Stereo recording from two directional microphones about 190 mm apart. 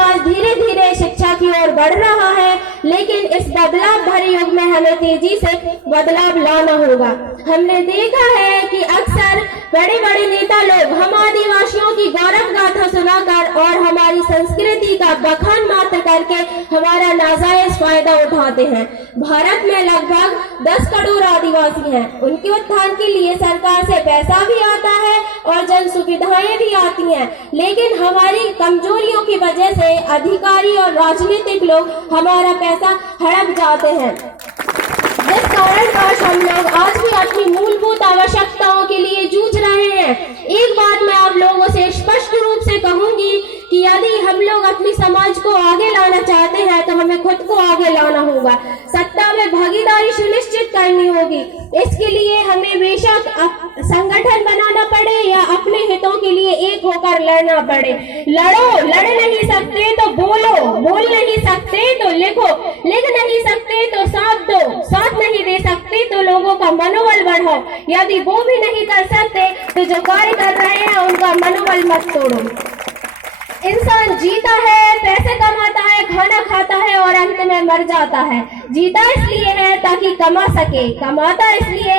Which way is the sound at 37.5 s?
30° left (ahead or behind).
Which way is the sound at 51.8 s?
40° left (ahead or behind).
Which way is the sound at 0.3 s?
40° left (ahead or behind).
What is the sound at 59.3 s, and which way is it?
A woman's voice, 25° left (ahead or behind).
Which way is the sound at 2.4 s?
45° left (ahead or behind).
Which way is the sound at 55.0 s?
30° left (ahead or behind).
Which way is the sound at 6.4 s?
50° left (ahead or behind).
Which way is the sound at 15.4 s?
55° left (ahead or behind).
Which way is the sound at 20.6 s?
45° left (ahead or behind).